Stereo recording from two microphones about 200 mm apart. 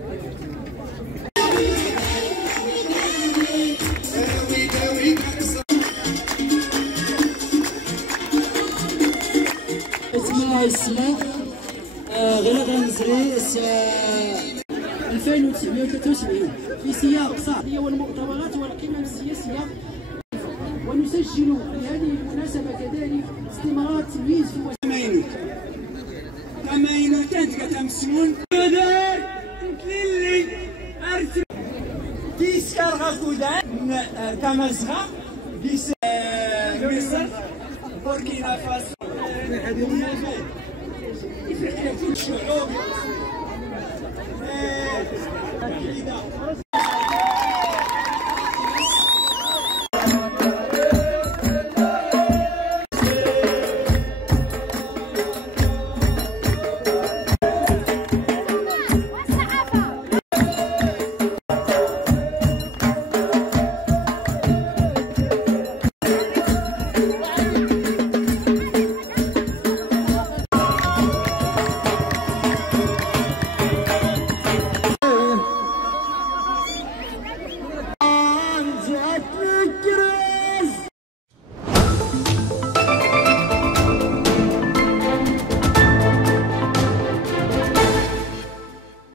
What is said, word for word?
اسمها السماء غير غنزري ألفين وتسعمائة وثلاثة وسبعين في سياق صحفية والمؤتمرات والقمم السياسية. ونسجل بهذه المناسبة كذلك استمرار التمييز في وسائل كما كانت كتمسمون للي ديسكار غاكودان كما صغا ديس مصر بوركينا فاسو الشعوب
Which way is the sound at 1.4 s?
40° left (ahead or behind).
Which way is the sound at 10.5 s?
30° left (ahead or behind).